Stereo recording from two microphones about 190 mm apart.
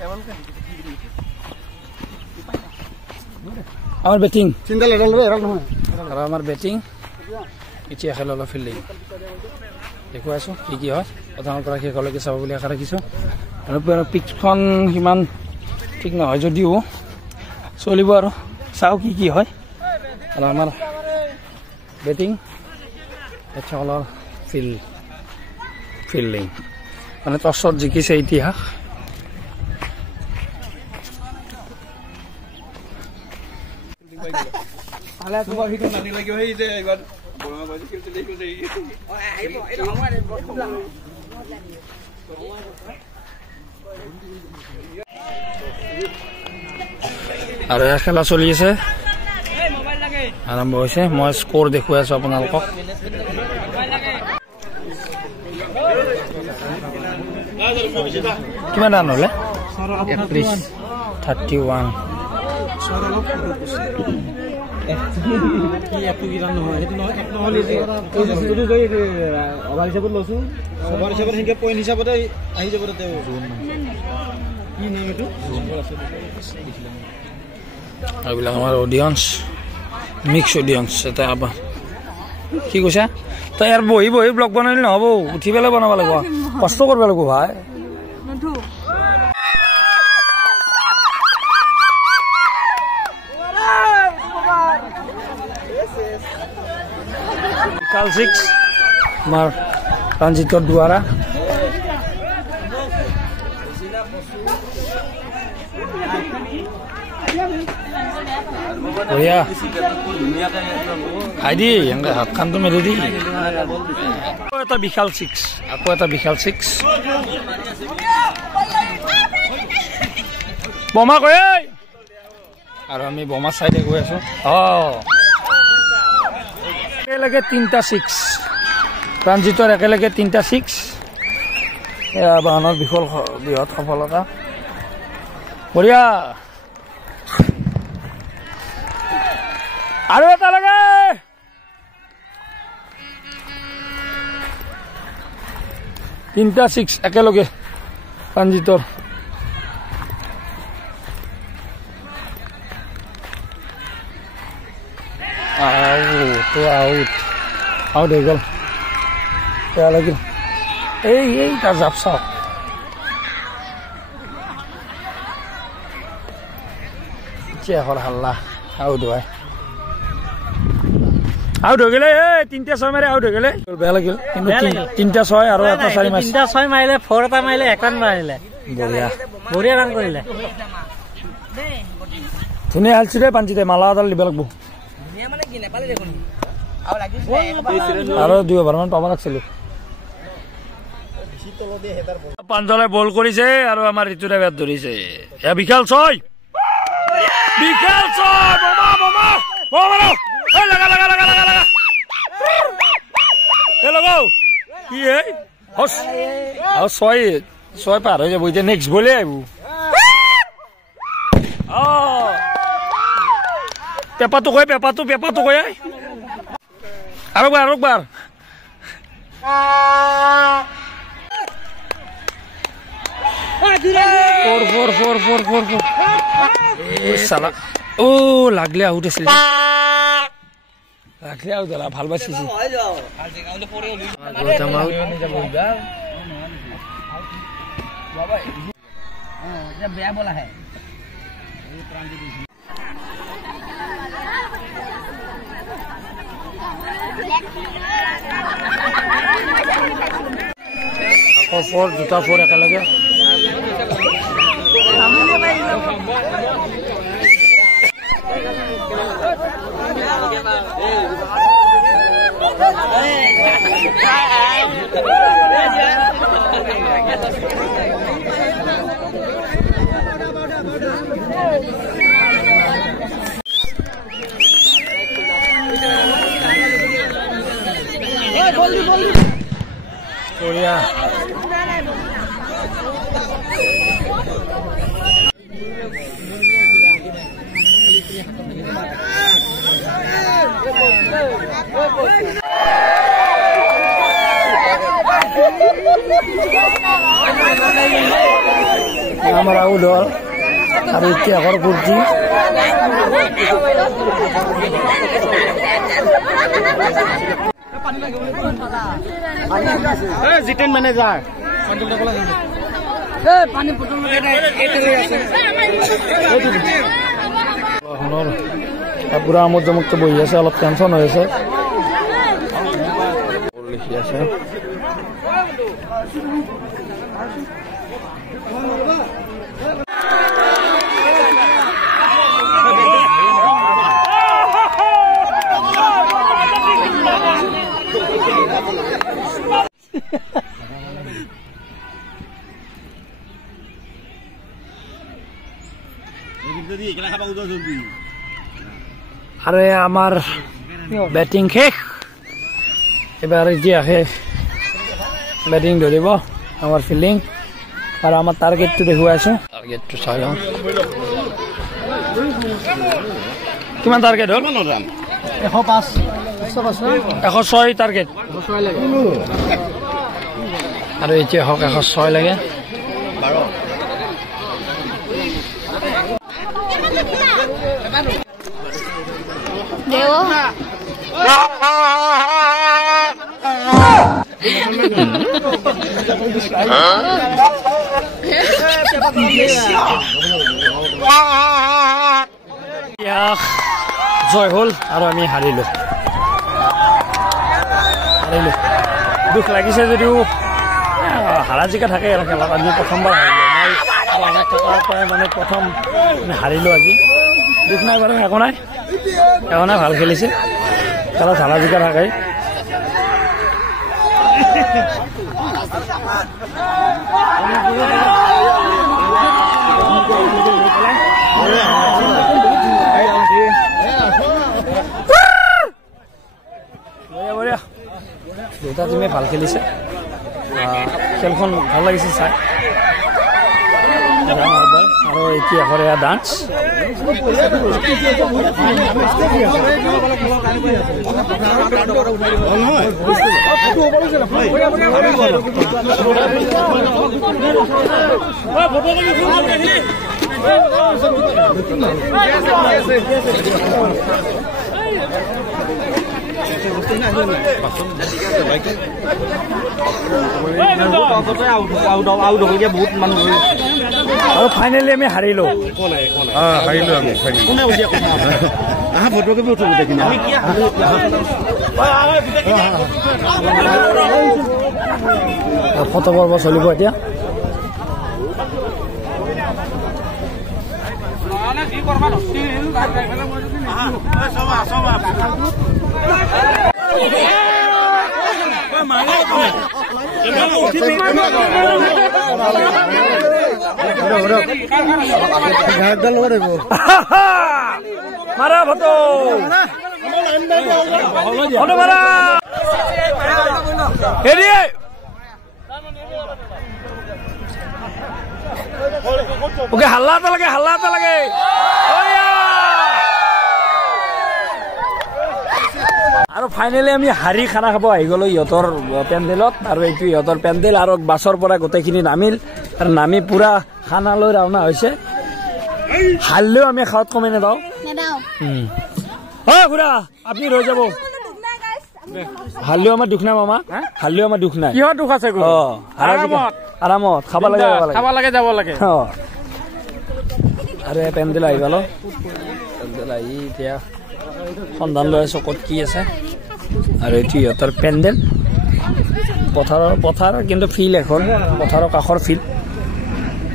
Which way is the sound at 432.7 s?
70° right (ahead or behind).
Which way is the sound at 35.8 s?
55° right (ahead or behind).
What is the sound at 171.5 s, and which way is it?
A man's voice, 5° left (ahead or behind).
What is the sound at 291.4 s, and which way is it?
Speech, 60° left (ahead or behind).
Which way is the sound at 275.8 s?
55° left (ahead or behind).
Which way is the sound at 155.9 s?
50° left (ahead or behind).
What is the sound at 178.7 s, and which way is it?
Speech, 10° left (ahead or behind).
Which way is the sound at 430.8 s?
50° right (ahead or behind).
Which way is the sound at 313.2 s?
Centre (ahead or behind).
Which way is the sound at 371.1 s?
5° right (ahead or behind).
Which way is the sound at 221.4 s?
55° left (ahead or behind).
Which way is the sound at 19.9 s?
65° right (ahead or behind).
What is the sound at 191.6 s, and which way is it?
Speech, 40° right (ahead or behind).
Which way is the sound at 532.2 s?
30° left (ahead or behind).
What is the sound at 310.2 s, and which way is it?
Speech, 55° left (ahead or behind).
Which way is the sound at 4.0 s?
30° left (ahead or behind).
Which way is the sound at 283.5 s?
45° right (ahead or behind).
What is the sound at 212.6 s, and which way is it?
Run, 20° right (ahead or behind).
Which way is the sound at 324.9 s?
55° left (ahead or behind).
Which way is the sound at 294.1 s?
Centre (ahead or behind).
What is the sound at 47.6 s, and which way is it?
Speech, centre (ahead or behind).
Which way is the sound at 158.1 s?
55° left (ahead or behind).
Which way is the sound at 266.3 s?
35° left (ahead or behind).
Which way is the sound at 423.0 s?
60° left (ahead or behind).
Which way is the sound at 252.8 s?
45° right (ahead or behind).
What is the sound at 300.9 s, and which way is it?
Speech, 20° left (ahead or behind).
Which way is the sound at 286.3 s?
75° right (ahead or behind).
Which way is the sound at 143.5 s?
50° right (ahead or behind).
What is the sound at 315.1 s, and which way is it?
Speech, 75° right (ahead or behind).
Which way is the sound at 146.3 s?
10° left (ahead or behind).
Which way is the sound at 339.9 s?
30° left (ahead or behind).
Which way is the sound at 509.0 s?
10° left (ahead or behind).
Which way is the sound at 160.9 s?
10° left (ahead or behind).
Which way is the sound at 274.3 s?
50° left (ahead or behind).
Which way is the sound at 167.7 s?
Centre (ahead or behind).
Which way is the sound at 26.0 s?
10° left (ahead or behind).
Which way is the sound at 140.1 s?
10° left (ahead or behind).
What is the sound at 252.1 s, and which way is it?
A man's voice, 5° right (ahead or behind).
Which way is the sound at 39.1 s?
45° left (ahead or behind).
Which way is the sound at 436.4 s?
55° right (ahead or behind).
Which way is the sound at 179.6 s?
10° right (ahead or behind).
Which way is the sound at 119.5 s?
65° right (ahead or behind).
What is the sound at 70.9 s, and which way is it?
A man's voice, 65° right (ahead or behind).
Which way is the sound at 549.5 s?
30° left (ahead or behind).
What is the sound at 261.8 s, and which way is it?
Yodeling, 65° right (ahead or behind).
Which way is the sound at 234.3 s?
45° left (ahead or behind).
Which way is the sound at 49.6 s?
50° right (ahead or behind).